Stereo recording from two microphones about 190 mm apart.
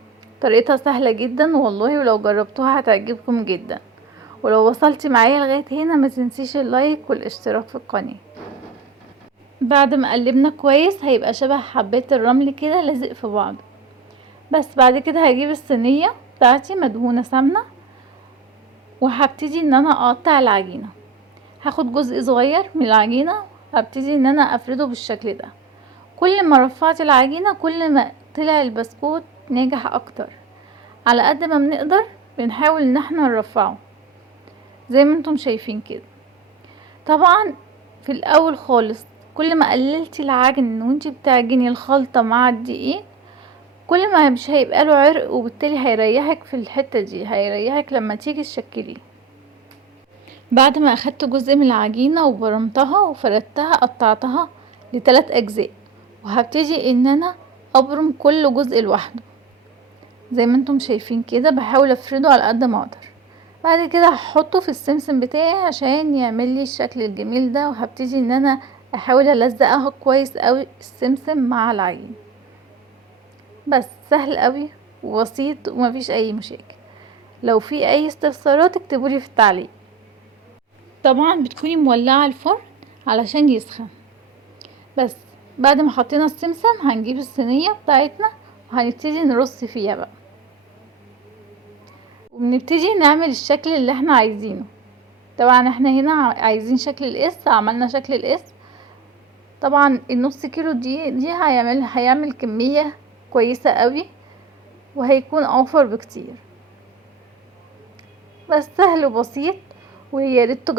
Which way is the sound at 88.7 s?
25° right (ahead or behind).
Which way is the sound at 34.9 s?
20° right (ahead or behind).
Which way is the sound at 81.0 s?
45° right (ahead or behind).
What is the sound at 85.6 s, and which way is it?
A woman's voice, 30° right (ahead or behind).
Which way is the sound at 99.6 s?
20° right (ahead or behind).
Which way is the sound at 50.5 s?
45° right (ahead or behind).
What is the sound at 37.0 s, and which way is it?
A woman's voice, 25° right (ahead or behind).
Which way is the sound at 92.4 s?
30° right (ahead or behind).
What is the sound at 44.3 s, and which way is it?
Speech, 15° right (ahead or behind).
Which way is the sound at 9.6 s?
30° right (ahead or behind).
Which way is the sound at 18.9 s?
30° right (ahead or behind).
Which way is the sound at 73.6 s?
20° right (ahead or behind).